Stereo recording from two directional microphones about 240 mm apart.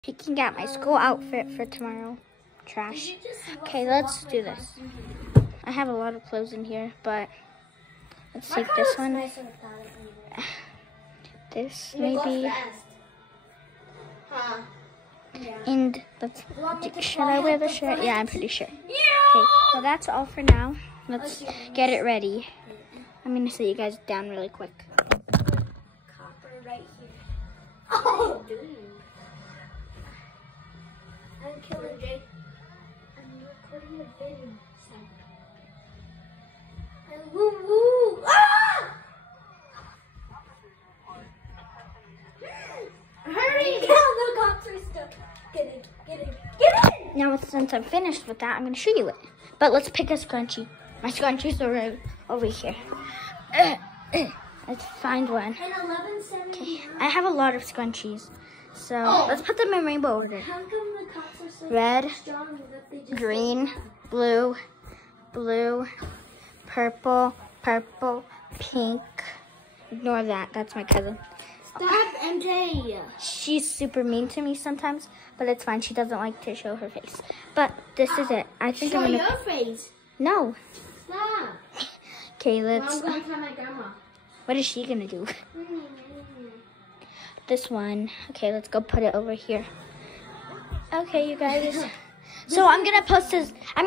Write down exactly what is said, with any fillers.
Picking out my school outfit for tomorrow. Trash. Okay, let's do this. I have a lot of clothes in here, but let's take this one. This maybe. And let's. Should I wear the shirt? Yeah, I'm pretty sure. Okay, well that's all for now. Let's get it ready. I'm gonna sit you guys down really quick. Copper right here. Oh, dude. I'm killing Jake. I'm recording a video. And woo woo! Ah! Hurry! Yeah, the cops are stuck. Get in, get in, get in! Now, since I'm finished with that, I'm going to show you it. But let's pick a scrunchie. My scrunchies are right over here. Uh, uh, let's find one. Okay, I have a lot of scrunchies. So, oh. Let's put them in rainbow order. How come the cops are so red, strong that they just green, blue, blue, purple, purple, pink. Ignore that. That's my cousin. Stop, M J. She's super mean to me sometimes, but it's fine. She doesn't like to show her face. But this is it. I think show I'm gonna... your face. No. Stop. Okay, let's. Well, I'm gonna tell my grandma. What is she gonna do? This one. Okay, let's go put it over here. Okay, you guys. So I'm gonna post this. I'm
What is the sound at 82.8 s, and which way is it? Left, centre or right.
A woman's voice, centre.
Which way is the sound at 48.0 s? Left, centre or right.
Centre.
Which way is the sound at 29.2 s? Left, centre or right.
Centre.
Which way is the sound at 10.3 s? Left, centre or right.
Centre.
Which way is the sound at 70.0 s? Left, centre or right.
Centre.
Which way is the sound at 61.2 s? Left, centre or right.
Centre.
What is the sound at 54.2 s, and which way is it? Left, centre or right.
A woman's voice, centre.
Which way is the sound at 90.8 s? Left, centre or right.
Centre.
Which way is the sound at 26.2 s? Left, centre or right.
Centre.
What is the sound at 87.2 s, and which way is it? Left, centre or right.
A woman's voice, centre.